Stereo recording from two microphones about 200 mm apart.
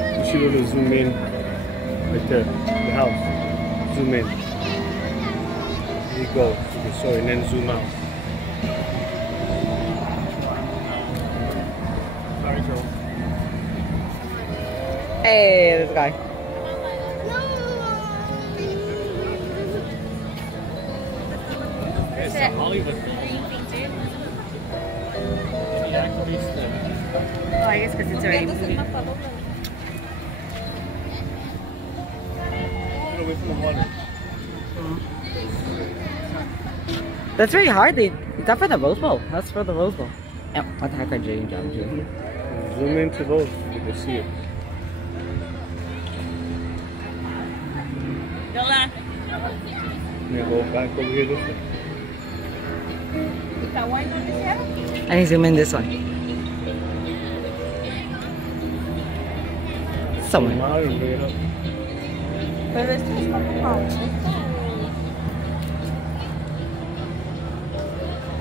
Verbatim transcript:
You should be able to zoom in right there, the house. Zoom in. There you go. You can show it and then zoom out. Sorry, girl. Hey, this guy. It's a Hollywood film. Oh, I guess because it's already moving. Get away from the water. That's very hard. They, is that for the Rose Bowl? That's for the Rose Bowl. Oh, what the heck are you doing, John? Zoom into those. You can see it. You go back over here this way. I zoom in this one. Someone. Pero esto es como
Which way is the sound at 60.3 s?
5° right (ahead or behind).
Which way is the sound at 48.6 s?
50° right (ahead or behind).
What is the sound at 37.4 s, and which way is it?
Speech, 15° left (ahead or behind).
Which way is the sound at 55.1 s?
Centre (ahead or behind).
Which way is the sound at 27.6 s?
65° right (ahead or behind).